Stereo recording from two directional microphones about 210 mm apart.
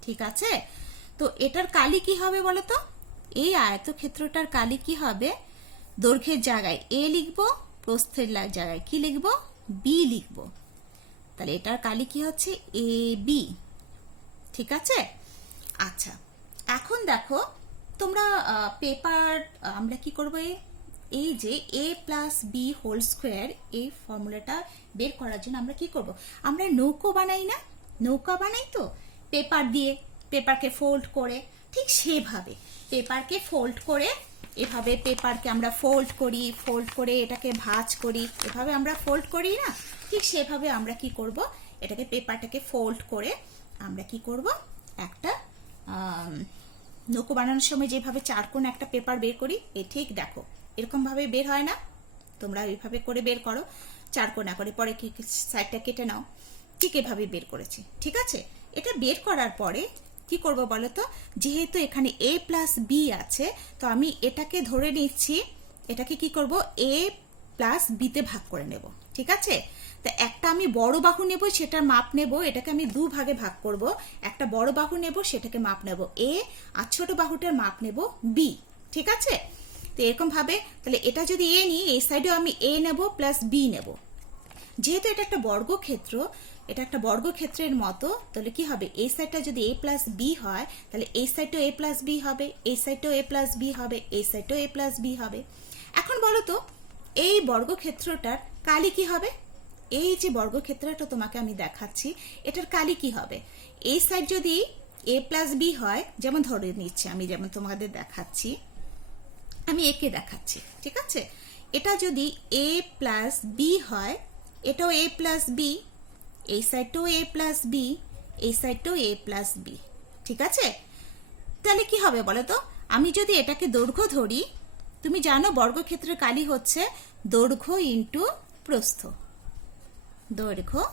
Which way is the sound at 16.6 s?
50° right (ahead or behind).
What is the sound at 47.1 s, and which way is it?
Speech, 55° right (ahead or behind).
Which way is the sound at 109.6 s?
50° right (ahead or behind).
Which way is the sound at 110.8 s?
50° right (ahead or behind).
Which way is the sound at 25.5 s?
55° right (ahead or behind).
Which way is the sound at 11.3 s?
55° right (ahead or behind).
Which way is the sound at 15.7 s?
55° right (ahead or behind).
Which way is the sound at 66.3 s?
45° right (ahead or behind).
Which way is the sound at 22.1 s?
50° right (ahead or behind).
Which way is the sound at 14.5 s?
55° right (ahead or behind).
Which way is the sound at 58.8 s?
50° right (ahead or behind).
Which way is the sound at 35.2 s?
55° right (ahead or behind).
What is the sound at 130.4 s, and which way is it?
A woman's voice, 55° right (ahead or behind).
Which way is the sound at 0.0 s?
55° right (ahead or behind).